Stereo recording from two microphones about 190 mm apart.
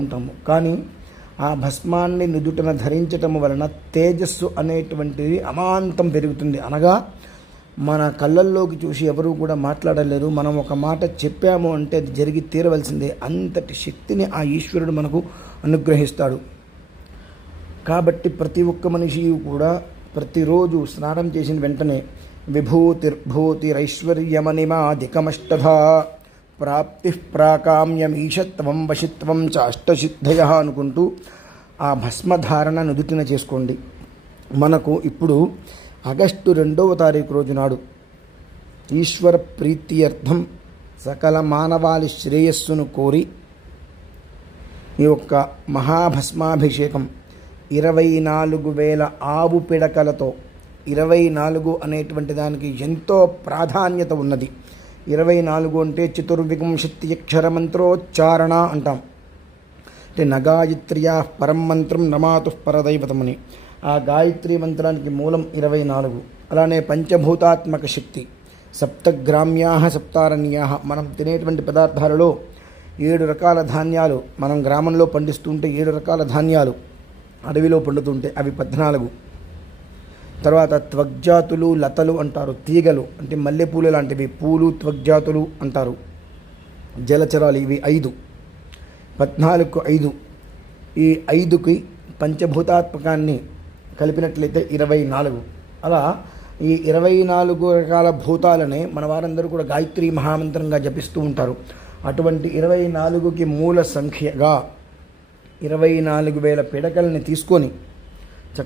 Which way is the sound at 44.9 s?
15° right (ahead or behind).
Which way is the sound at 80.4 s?
15° right (ahead or behind).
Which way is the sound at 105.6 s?
10° right (ahead or behind).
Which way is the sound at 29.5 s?
25° right (ahead or behind).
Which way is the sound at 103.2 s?
10° right (ahead or behind).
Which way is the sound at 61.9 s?
30° right (ahead or behind).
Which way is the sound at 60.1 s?
15° right (ahead or behind).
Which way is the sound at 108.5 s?
10° right (ahead or behind).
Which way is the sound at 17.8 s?
15° right (ahead or behind).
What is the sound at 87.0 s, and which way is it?
A man's voice, 20° right (ahead or behind).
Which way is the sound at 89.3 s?
15° right (ahead or behind).